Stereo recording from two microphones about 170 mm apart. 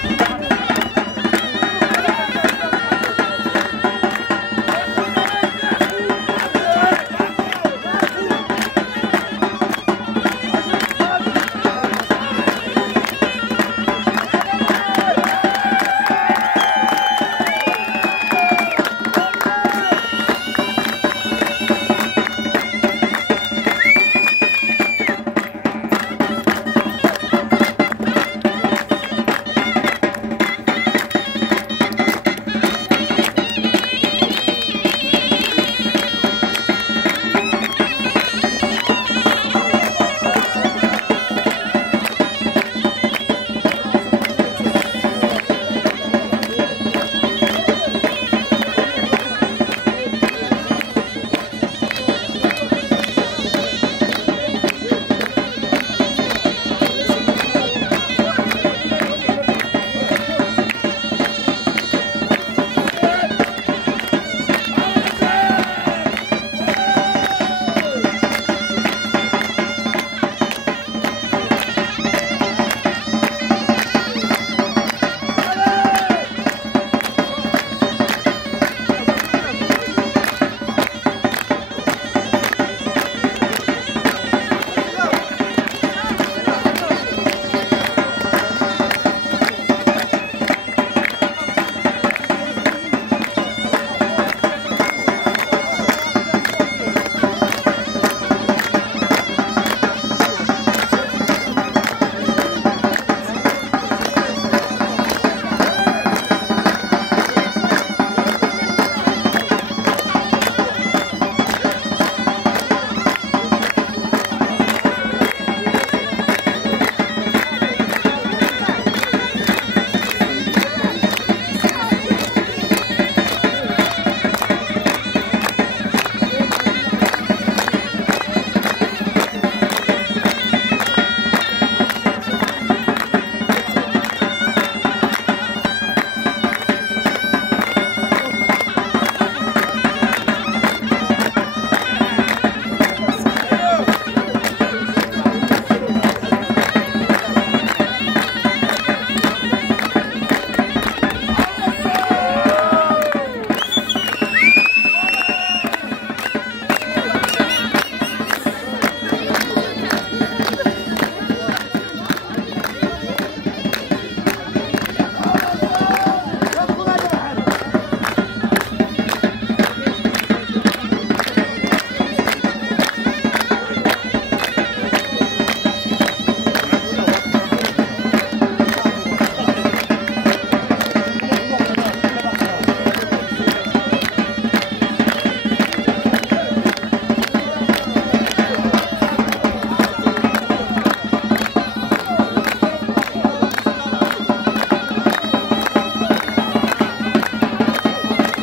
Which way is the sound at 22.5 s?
55° right (ahead or behind).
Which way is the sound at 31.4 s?
90° right.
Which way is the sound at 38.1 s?
60° right (ahead or behind).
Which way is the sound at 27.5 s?
30° right (ahead or behind).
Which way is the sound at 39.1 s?
35° right (ahead or behind).